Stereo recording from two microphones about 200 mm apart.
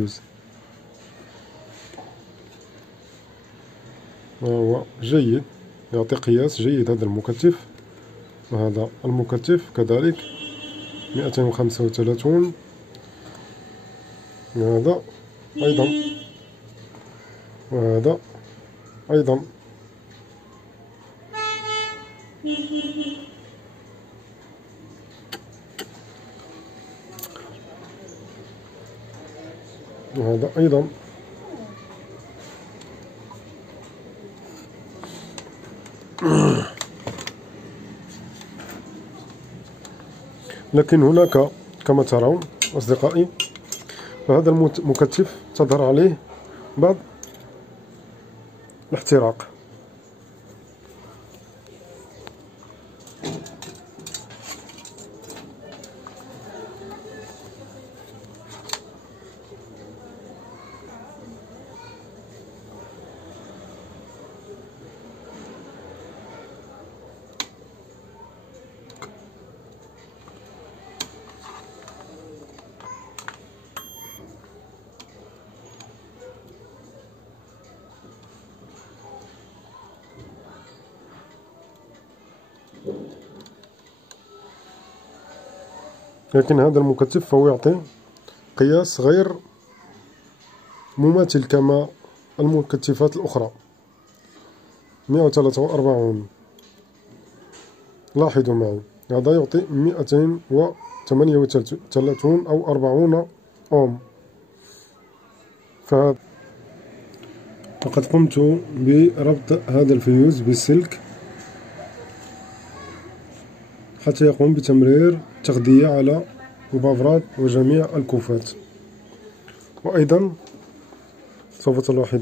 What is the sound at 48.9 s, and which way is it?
Speech, 10° left (ahead or behind).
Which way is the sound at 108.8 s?
15° left (ahead or behind).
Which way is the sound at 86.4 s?
5° left (ahead or behind).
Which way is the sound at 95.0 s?
20° left (ahead or behind).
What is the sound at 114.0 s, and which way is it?
Speech, 15° left (ahead or behind).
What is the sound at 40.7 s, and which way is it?
Speech, 5° left (ahead or behind).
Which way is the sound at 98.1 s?
20° left (ahead or behind).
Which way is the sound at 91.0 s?
15° left (ahead or behind).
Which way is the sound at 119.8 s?
10° left (ahead or behind).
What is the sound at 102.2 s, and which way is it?
Speech, 15° left (ahead or behind).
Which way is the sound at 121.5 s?
10° left (ahead or behind).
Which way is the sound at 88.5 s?
20° left (ahead or behind).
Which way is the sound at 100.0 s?
15° left (ahead or behind).